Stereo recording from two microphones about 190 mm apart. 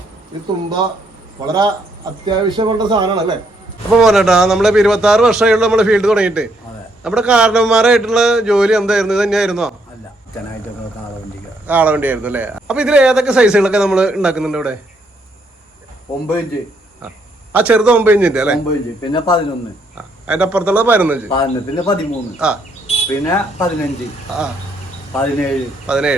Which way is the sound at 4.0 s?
Centre (ahead or behind).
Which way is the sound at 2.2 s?
25° right (ahead or behind).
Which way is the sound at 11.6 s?
10° right (ahead or behind).